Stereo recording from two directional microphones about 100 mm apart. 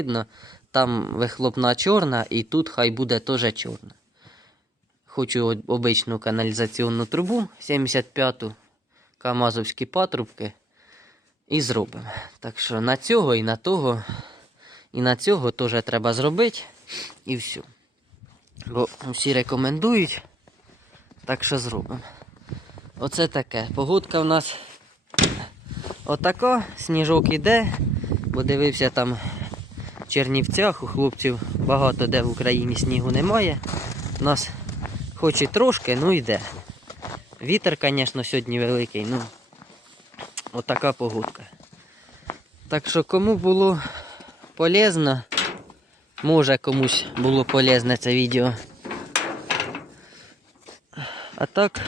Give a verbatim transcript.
видно, там вихлопна чорна і тут хай буде теж чорна. Хочу обичну каналізаційну трубу сімдесят п'яту, камазовські патрубки і зробимо. Так що на цього і на того, і на цього теж треба зробити і все. Бо всі рекомендують, так що зробимо. Оце таке. Погодка в нас отака, сніжок іде, подивився там в Чернівцях, у хлопців багато де в Україні снігу немає. У нас хоч і трошки, ну йде. Вітер, звісно, сьогодні великий, ну отака погодка. Так що кому було полезно, може комусь було полезне це відео. А так,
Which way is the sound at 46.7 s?
50° right (ahead or behind).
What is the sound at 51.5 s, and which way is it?
Speech, 75° right (ahead or behind).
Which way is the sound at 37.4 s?
25° right (ahead or behind).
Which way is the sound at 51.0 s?
60° right (ahead or behind).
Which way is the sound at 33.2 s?
30° right (ahead or behind).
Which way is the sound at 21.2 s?
25° right (ahead or behind).